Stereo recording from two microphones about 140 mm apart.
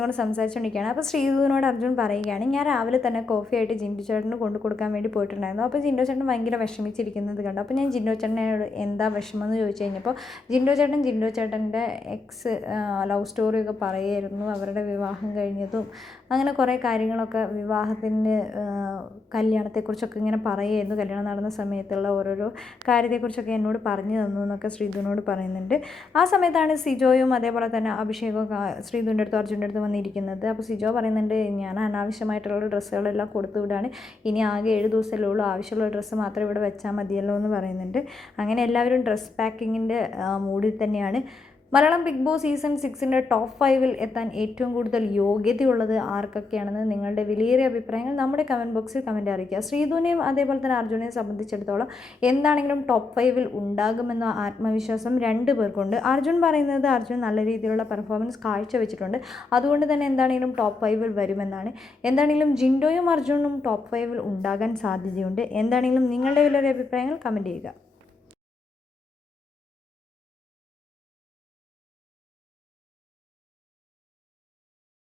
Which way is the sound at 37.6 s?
5° left (ahead or behind).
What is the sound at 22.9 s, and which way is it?
A woman's voice, 10° left (ahead or behind).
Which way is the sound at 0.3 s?
5° left (ahead or behind).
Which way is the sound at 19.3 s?
Centre (ahead or behind).